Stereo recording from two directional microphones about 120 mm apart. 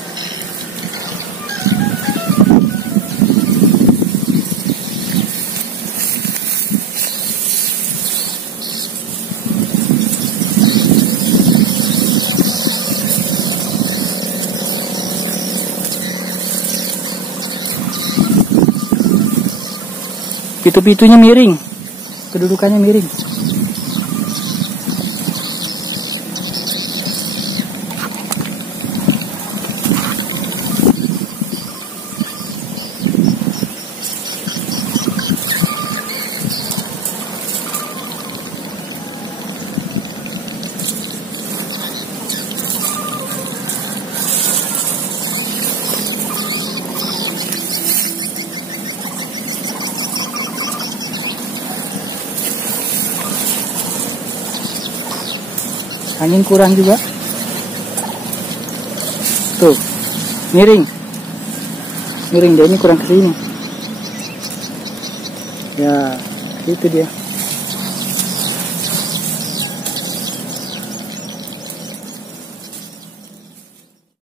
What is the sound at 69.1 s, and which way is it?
Bird, 30° right (ahead or behind).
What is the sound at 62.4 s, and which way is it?
Speech, 15° left (ahead or behind).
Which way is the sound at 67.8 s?
30° right (ahead or behind).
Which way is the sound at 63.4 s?
30° right (ahead or behind).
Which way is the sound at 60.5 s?
20° left (ahead or behind).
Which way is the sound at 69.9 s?
35° right (ahead or behind).